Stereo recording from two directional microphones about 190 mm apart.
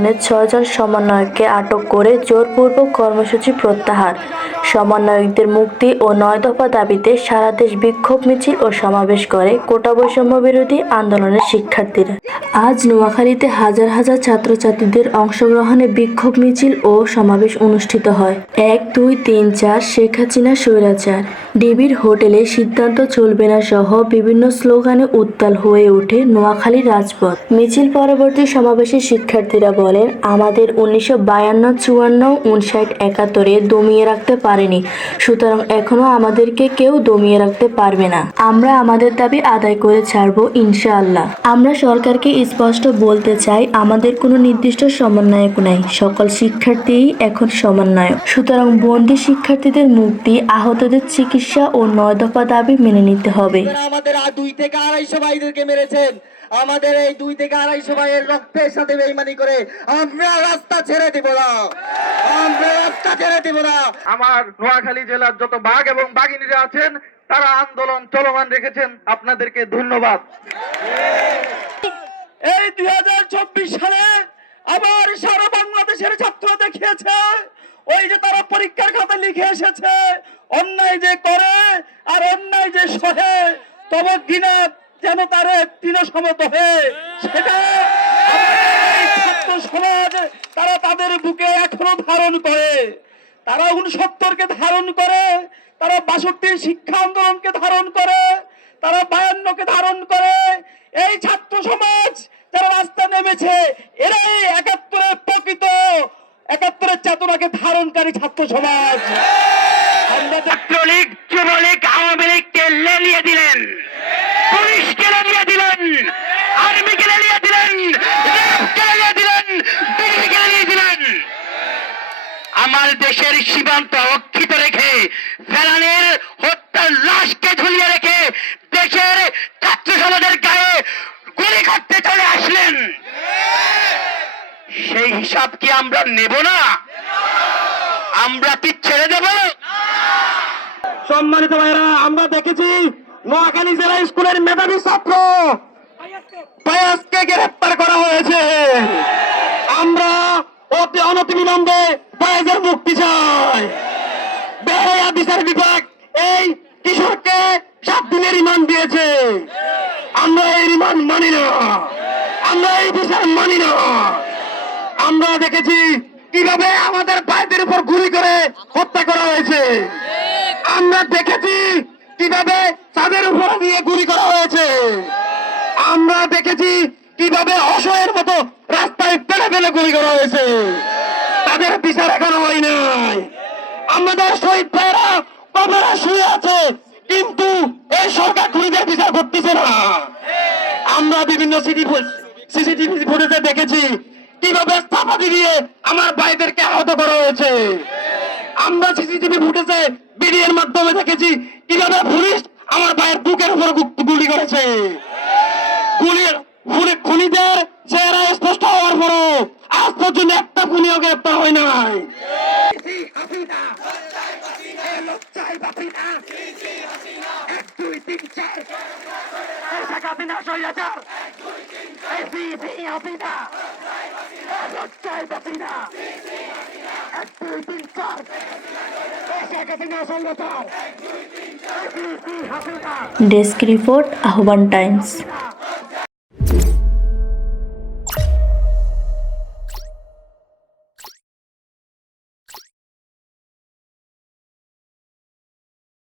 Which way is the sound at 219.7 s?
10° left (ahead or behind).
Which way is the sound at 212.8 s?
60° left (ahead or behind).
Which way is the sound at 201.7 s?
30° left (ahead or behind).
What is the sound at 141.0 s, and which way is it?
A man's voice, 35° left (ahead or behind).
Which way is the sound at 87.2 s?
50° left (ahead or behind).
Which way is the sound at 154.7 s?
30° left (ahead or behind).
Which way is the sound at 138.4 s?
25° left (ahead or behind).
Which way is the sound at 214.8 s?
55° left (ahead or behind).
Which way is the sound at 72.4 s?
45° left (ahead or behind).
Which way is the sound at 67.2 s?
60° left (ahead or behind).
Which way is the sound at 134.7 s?
40° left (ahead or behind).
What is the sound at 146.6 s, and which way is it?
A man's voice, 25° left (ahead or behind).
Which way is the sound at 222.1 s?
Centre (ahead or behind).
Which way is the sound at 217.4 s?
60° left (ahead or behind).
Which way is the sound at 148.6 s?
Centre (ahead or behind).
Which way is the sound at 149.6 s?
35° left (ahead or behind).